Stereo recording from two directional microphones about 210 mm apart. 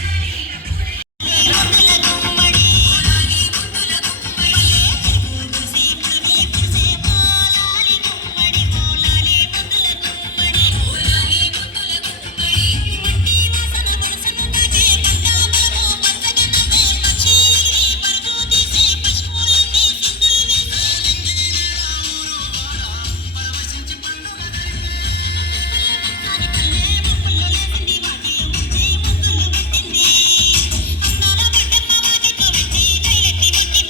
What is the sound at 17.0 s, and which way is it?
Music, 25° left (ahead or behind).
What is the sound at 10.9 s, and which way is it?
Music, 45° right (ahead or behind).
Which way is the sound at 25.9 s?
50° left (ahead or behind).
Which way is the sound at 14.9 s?
20° left (ahead or behind).